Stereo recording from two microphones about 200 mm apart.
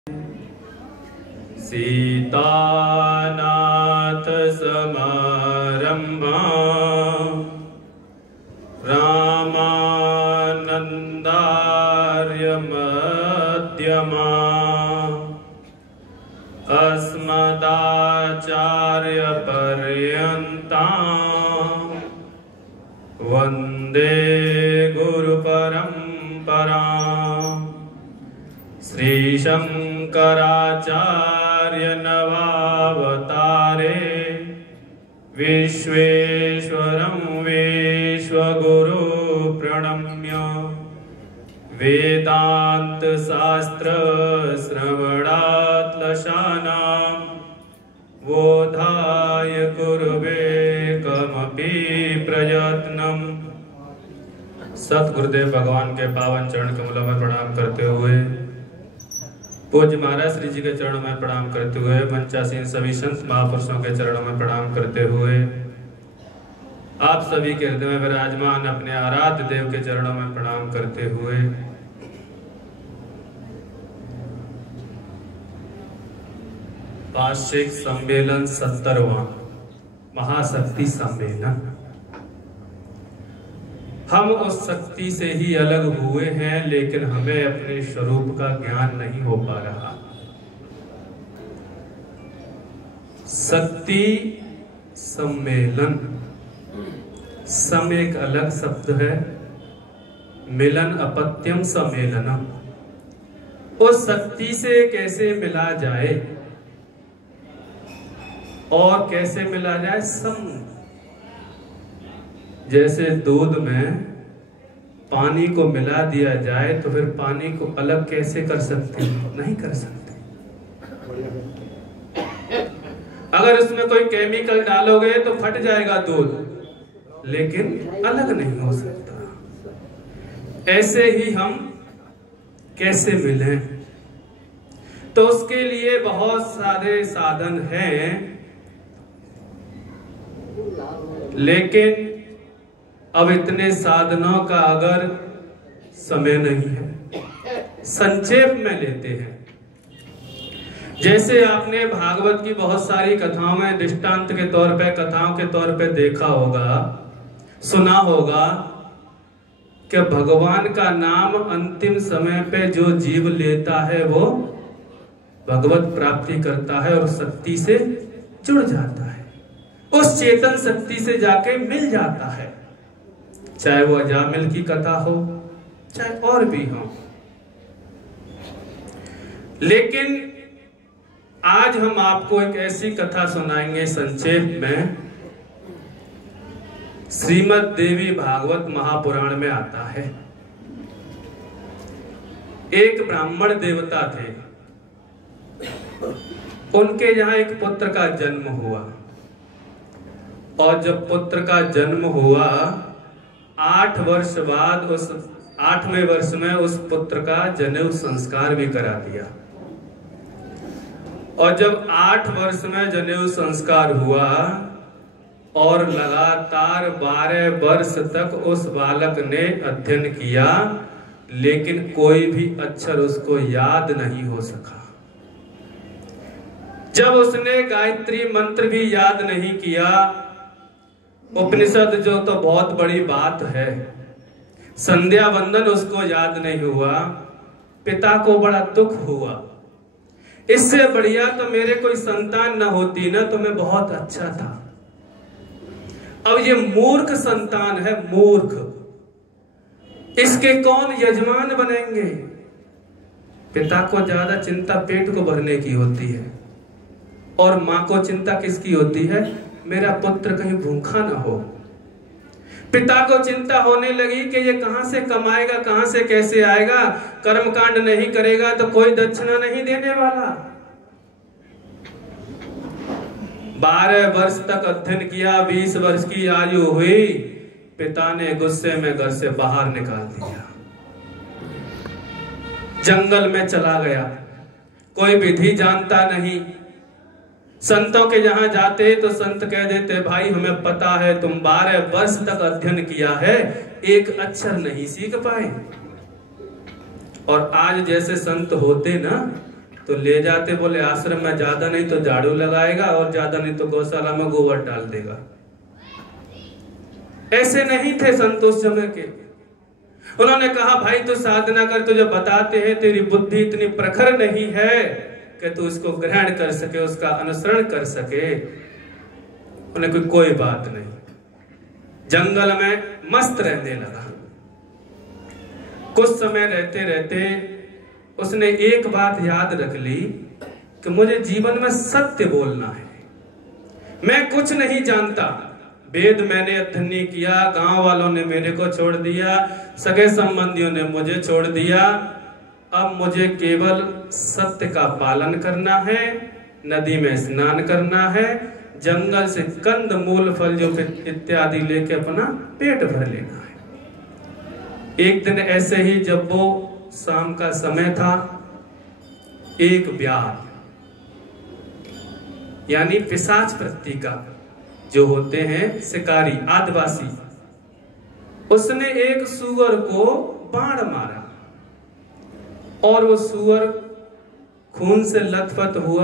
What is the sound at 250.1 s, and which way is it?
A man's voice, 55° right (ahead or behind).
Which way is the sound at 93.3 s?
55° right (ahead or behind).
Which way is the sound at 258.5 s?
55° right (ahead or behind).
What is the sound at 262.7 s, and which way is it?
Speech, 55° right (ahead or behind).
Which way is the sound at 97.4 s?
55° right (ahead or behind).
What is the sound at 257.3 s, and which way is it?
Speech, 55° right (ahead or behind).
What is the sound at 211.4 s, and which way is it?
A man's voice, 55° right (ahead or behind).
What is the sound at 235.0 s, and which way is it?
A man's voice, 55° right (ahead or behind).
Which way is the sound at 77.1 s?
55° right (ahead or behind).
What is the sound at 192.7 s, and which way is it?
A man's voice, 55° right (ahead or behind).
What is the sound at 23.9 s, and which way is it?
Mantra, 55° right (ahead or behind).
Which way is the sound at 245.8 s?
55° right (ahead or behind).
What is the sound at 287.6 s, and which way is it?
Speech, 55° right (ahead or behind).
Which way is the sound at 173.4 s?
55° right (ahead or behind).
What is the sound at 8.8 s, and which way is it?
Mantra, 55° right (ahead or behind).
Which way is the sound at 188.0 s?
55° right (ahead or behind).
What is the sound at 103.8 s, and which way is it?
A man's voice, 55° right (ahead or behind).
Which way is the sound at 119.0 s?
30° right (ahead or behind).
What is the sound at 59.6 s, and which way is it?
A man's voice, 55° right (ahead or behind).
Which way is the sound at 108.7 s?
55° right (ahead or behind).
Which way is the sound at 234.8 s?
55° right (ahead or behind).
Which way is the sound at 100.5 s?
55° right (ahead or behind).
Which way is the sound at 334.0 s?
55° right (ahead or behind).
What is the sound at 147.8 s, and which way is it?
A man's voice, 55° right (ahead or behind).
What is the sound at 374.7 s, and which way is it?
Speech, 55° right (ahead or behind).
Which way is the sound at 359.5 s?
55° right (ahead or behind).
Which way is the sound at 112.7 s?
55° right (ahead or behind).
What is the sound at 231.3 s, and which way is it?
Mantra, 55° right (ahead or behind).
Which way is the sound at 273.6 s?
55° right (ahead or behind).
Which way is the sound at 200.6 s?
55° right (ahead or behind).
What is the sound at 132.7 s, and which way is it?
Speech, 55° right (ahead or behind).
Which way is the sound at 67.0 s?
55° right (ahead or behind).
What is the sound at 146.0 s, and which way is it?
A man's voice, 55° right (ahead or behind).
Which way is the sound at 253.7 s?
55° right (ahead or behind).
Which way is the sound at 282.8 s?
55° right (ahead or behind).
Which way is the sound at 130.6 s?
55° right (ahead or behind).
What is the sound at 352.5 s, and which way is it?
Speech, 55° right (ahead or behind).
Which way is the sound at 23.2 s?
55° right (ahead or behind).